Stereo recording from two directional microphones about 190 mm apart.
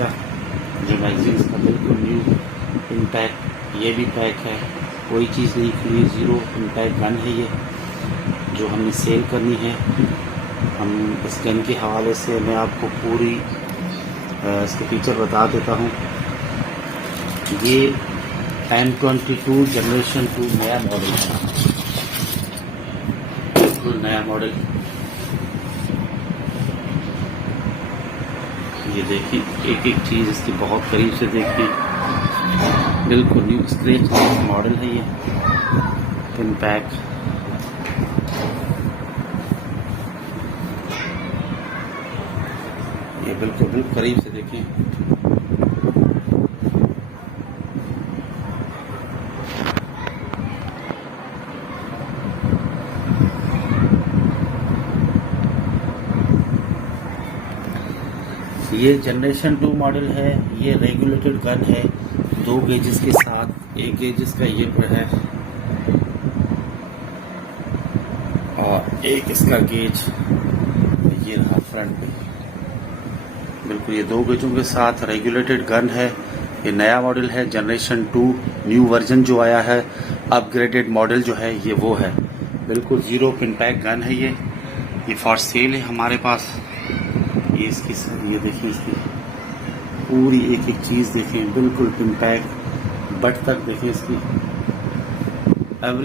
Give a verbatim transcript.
जो मैगजीन्स का बिल्कुल न्यू इन पैक, ये भी पैक है, कोई चीज़ नहीं खुली, ज़ीरो इन पैक गन है ये जो हमने सेल करनी है। हम इस गन के हवाले से मैं आपको पूरी आ, इसके फीचर बता देता हूँ। ये M twenty two generation to नया मॉडल है, बिल्कुल नया मॉडल। ये देखिए, एक एक चीज़ इसकी बहुत करीब से देखिए, बिल्कुल न्यू स्क्रैच मॉडल है ये पिन पैक। ये बिल्कुल बिल्कुल करीब से देखिए, ये जनरेशन टू मॉडल है। ये रेगुलेटेड गन है दो गेजेस के साथ, एक गेजेस का ये पर है और एक इसका गेज ये रहा फ्रंट पे, बिल्कुल ये दो गेजों के साथ रेगुलेटेड गन है। ये नया मॉडल है, जनरेशन टू न्यू वर्जन जो आया है, अपग्रेडेड मॉडल जो है ये वो है, बिल्कुल ज़ीरो पिन पैक गन है ये। ये फॉर सेल है हमारे पास। ये इसकी ये देखिए, इसकी पूरी एक एक चीज़ देखें, बिल्कुल पिन पैक, बट तक देखें इसकी।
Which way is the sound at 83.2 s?
20° right (ahead or behind).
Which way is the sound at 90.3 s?
15° left (ahead or behind).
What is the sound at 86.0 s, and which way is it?
A man's voice, centre (ahead or behind).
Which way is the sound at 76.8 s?
5° right (ahead or behind).